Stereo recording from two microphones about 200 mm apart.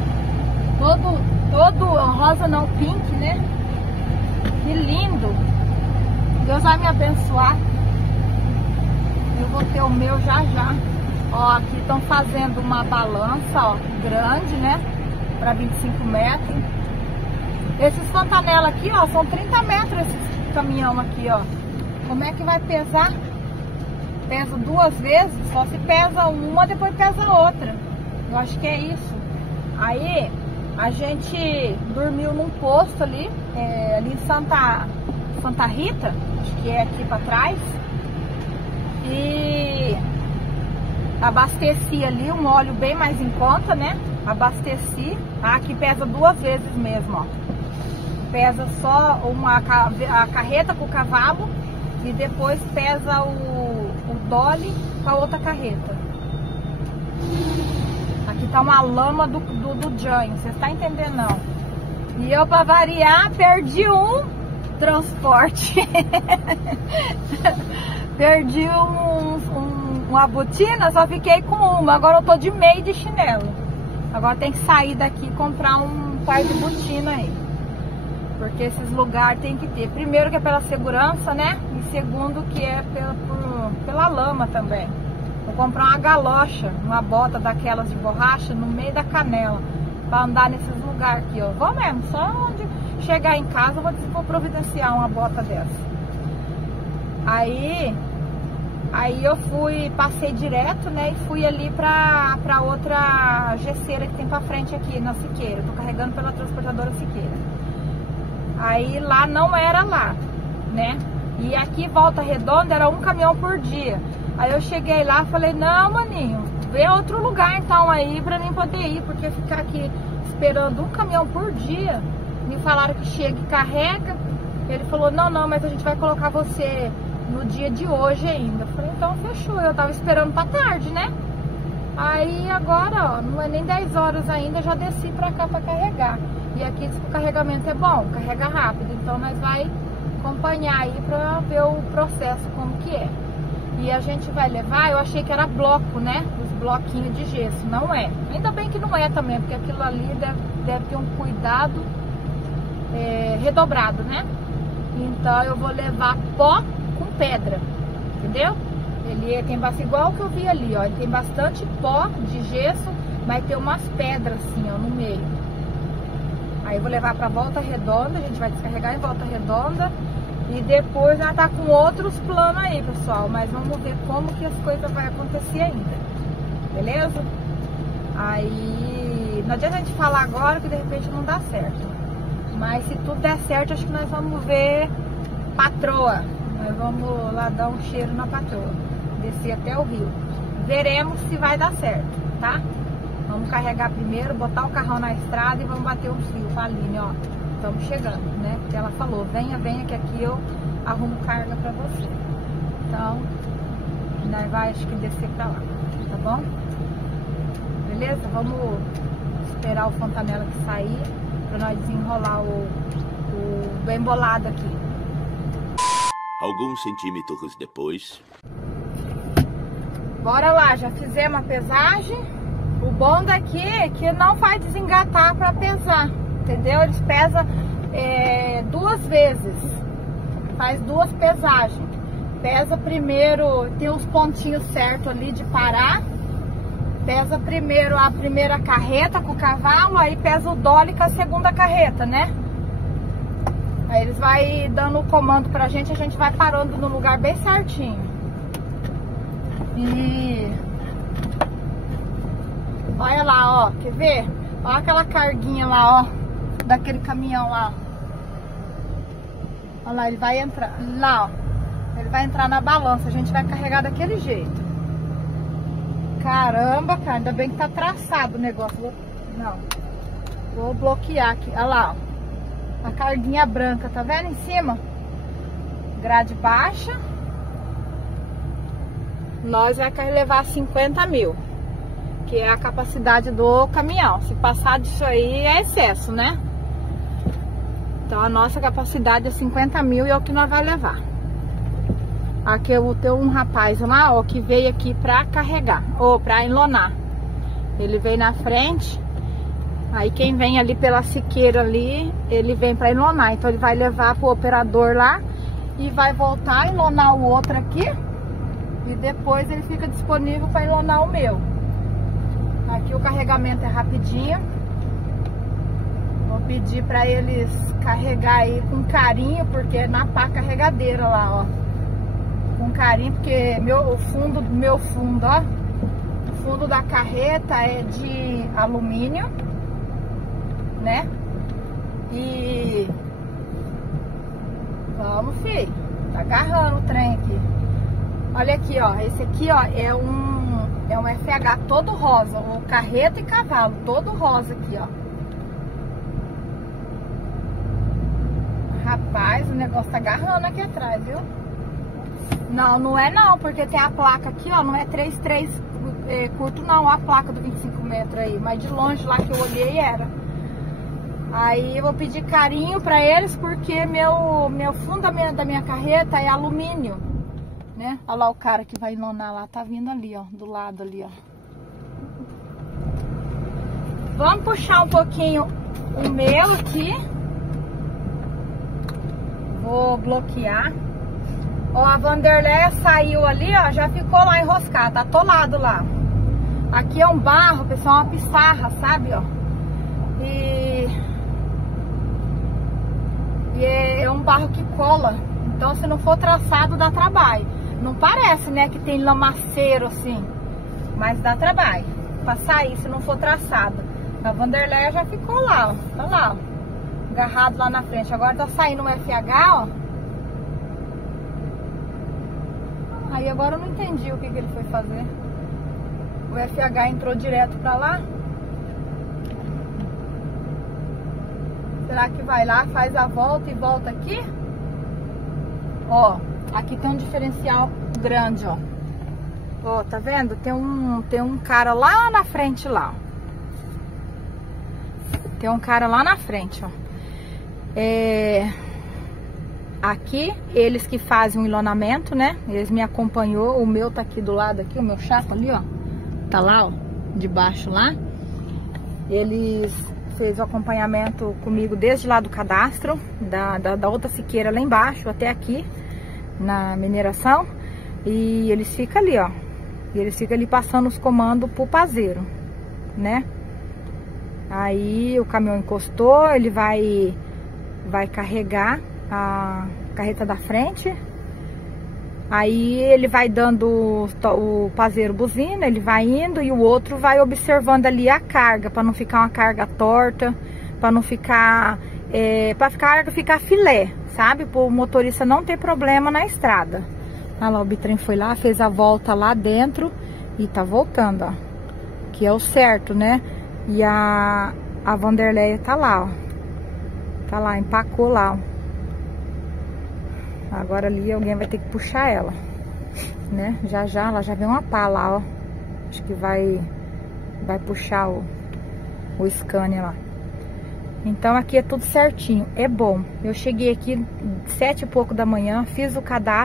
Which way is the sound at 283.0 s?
15° right (ahead or behind).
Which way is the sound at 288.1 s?
30° right (ahead or behind).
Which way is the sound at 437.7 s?
Centre (ahead or behind).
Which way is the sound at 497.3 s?
10° left (ahead or behind).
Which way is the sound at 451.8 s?
Centre (ahead or behind).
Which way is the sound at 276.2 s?
10° right (ahead or behind).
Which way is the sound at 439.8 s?
10° right (ahead or behind).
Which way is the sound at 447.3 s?
45° right (ahead or behind).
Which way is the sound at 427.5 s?
50° right (ahead or behind).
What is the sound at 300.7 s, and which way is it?
A woman's voice, 15° right (ahead or behind).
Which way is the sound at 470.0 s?
10° left (ahead or behind).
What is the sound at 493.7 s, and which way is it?
Speech, 15° left (ahead or behind).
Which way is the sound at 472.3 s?
Centre (ahead or behind).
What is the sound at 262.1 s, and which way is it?
Speech, 5° right (ahead or behind).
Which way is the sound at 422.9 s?
30° right (ahead or behind).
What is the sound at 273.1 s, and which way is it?
Speech, 10° right (ahead or behind).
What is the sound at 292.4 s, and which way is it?
Speech, 20° right (ahead or behind).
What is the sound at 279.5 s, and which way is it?
A woman's voice, 25° right (ahead or behind).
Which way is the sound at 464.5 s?
Centre (ahead or behind).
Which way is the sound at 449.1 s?
25° right (ahead or behind).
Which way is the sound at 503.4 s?
15° left (ahead or behind).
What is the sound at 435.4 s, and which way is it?
A woman's voice, centre (ahead or behind).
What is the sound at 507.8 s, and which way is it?
Speech, 10° left (ahead or behind).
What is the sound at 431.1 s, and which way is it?
A woman's voice, centre (ahead or behind).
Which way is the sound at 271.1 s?
Centre (ahead or behind).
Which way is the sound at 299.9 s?
30° right (ahead or behind).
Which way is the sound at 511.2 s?
5° left (ahead or behind).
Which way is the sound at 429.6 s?
15° right (ahead or behind).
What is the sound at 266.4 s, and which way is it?
Speech, 5° right (ahead or behind).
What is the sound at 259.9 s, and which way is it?
Speech, 15° right (ahead or behind).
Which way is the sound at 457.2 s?
5° left (ahead or behind).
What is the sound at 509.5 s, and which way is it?
Speech, 15° left (ahead or behind).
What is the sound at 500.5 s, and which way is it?
Speech, 10° left (ahead or behind).